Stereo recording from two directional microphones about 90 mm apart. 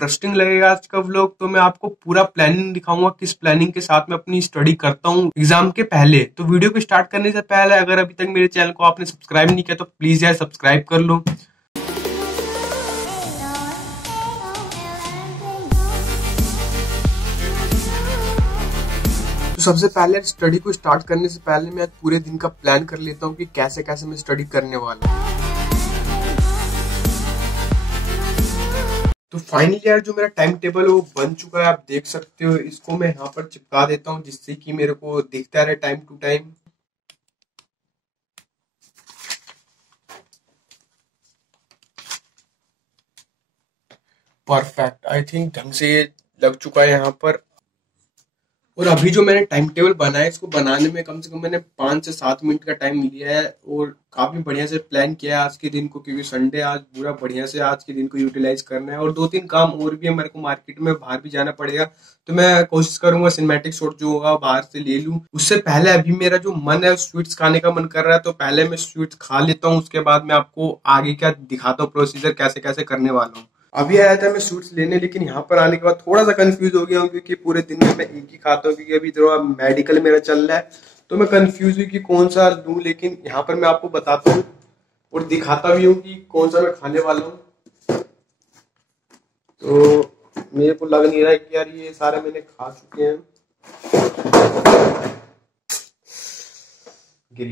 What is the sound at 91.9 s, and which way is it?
Speech, 30° left (ahead or behind).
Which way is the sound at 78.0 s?
10° left (ahead or behind).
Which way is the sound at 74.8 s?
30° left (ahead or behind).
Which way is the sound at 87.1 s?
25° left (ahead or behind).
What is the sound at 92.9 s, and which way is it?
Drawer open or close, 20° left (ahead or behind).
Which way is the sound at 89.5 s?
25° left (ahead or behind).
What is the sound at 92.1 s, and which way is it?
A man's voice, 20° left (ahead or behind).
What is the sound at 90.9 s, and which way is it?
A man's voice, 20° left (ahead or behind).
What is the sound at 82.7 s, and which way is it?
A man's voice, 25° left (ahead or behind).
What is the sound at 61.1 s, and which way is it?
Speech, 5° right (ahead or behind).